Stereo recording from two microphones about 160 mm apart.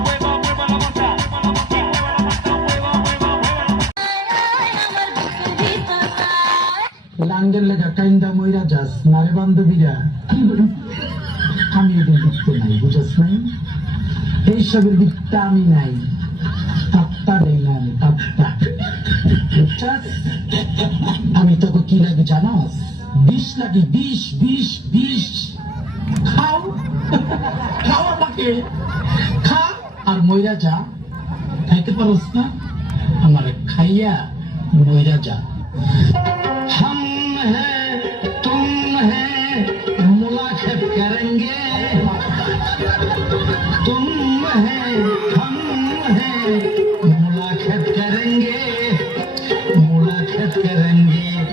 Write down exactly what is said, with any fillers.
angle লেখা কাইন্দা মইরা যাস নারে বান্ধবীরা আমি এদের দিতে নাই বুঝাস নাই এইসবের দিকটা আমি নাই তাত্তা নেই না আমি তাত্তা বুঝছাস আমি তোকে কি লাগে জানাস বিষ লাগে বিষ বিষ বিষ খাও খাও আমাকে খা আর মইরা যা খাইতে পারস না আমার খাইয়া মইরা যা हम हैं तुम हैं मुलाकात करेंगे तुम हैं हम हैं मुलाकात करेंगे मुलाकात करेंगे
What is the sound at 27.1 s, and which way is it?
Speech, 25° right (ahead or behind).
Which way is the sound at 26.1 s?
25° right (ahead or behind).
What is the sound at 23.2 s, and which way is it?
Speech, 25° right (ahead or behind).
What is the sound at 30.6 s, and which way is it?
Speech, 25° right (ahead or behind).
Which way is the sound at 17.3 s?
25° right (ahead or behind).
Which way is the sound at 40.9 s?
25° right (ahead or behind).